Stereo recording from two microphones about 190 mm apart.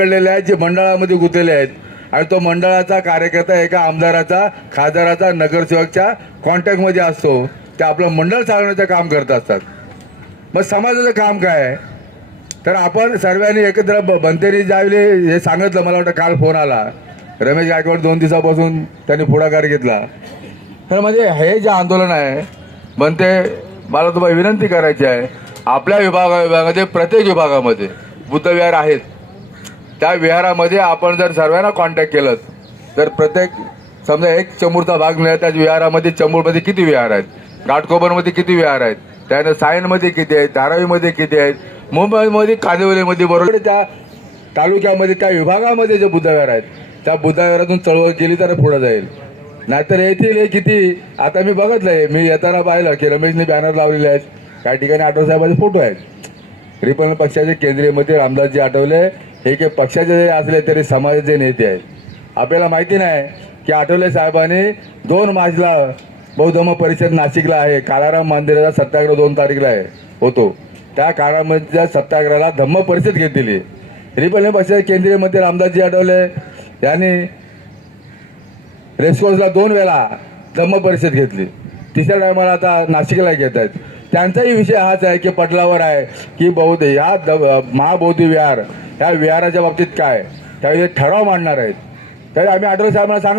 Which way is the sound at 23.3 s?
5° left (ahead or behind).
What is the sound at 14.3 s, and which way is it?
A man's voice, 60° right (ahead or behind).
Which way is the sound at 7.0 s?
40° right (ahead or behind).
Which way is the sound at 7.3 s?
55° right (ahead or behind).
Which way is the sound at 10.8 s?
40° right (ahead or behind).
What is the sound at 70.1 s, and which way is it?
A man's voice, 35° right (ahead or behind).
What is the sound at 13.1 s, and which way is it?
A man's voice, 65° right (ahead or behind).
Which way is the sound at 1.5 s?
55° right (ahead or behind).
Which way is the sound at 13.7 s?
65° right (ahead or behind).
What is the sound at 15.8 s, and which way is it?
A man's voice, 60° right (ahead or behind).